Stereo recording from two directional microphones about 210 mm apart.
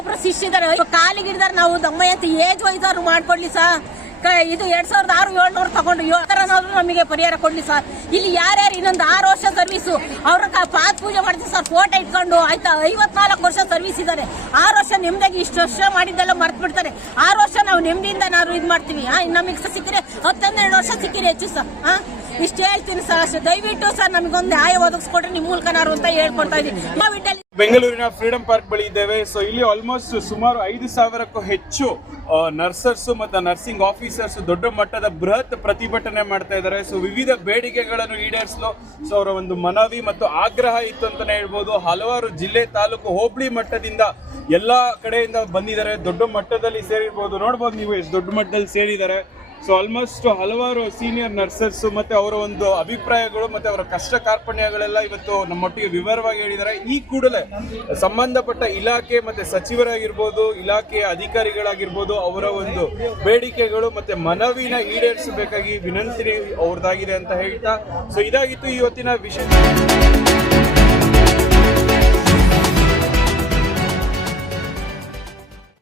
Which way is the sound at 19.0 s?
10° left (ahead or behind).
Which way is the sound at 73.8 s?
Centre (ahead or behind).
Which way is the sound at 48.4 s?
30° left (ahead or behind).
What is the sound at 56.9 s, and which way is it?
A man's voice, 15° left (ahead or behind).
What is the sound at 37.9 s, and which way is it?
A man's voice, 10° left (ahead or behind).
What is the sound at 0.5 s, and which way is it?
Speech, 10° left (ahead or behind).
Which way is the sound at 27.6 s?
Centre (ahead or behind).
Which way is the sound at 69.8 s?
Centre (ahead or behind).